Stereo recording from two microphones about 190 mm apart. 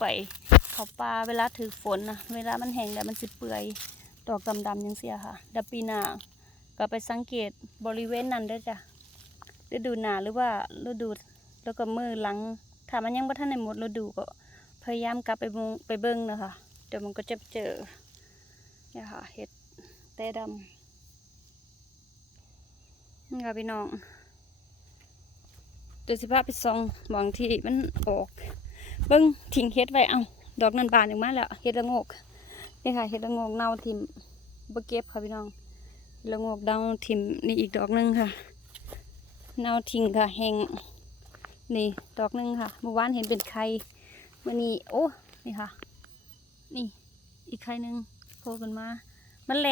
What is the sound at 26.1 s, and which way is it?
Speech, 30° left (ahead or behind).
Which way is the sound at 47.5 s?
10° left (ahead or behind).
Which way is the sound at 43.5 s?
5° left (ahead or behind).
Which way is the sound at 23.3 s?
Centre (ahead or behind).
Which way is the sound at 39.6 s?
25° left (ahead or behind).